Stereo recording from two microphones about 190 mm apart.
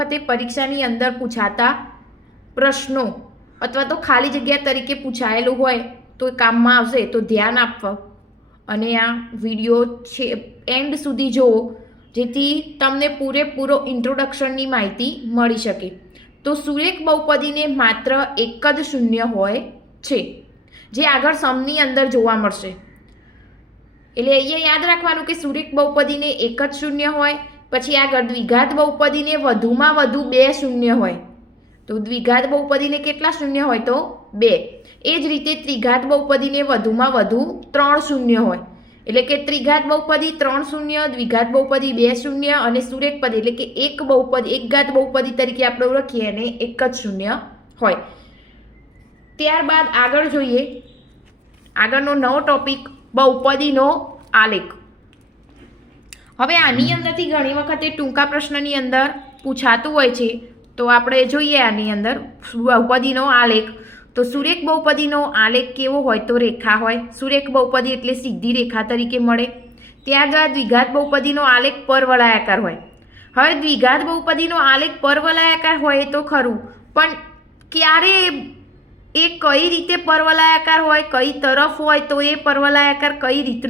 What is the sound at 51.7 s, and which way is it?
A woman's voice, 10° left (ahead or behind).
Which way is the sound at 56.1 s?
5° left (ahead or behind).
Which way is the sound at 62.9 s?
10° left (ahead or behind).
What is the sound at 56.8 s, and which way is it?
A woman's voice, 30° left (ahead or behind).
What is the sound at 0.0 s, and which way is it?
A woman's voice, 15° left (ahead or behind).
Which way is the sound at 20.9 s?
15° left (ahead or behind).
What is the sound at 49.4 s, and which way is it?
A woman's voice, 25° left (ahead or behind).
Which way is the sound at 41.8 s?
20° left (ahead or behind).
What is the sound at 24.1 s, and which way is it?
A woman's voice, 20° left (ahead or behind).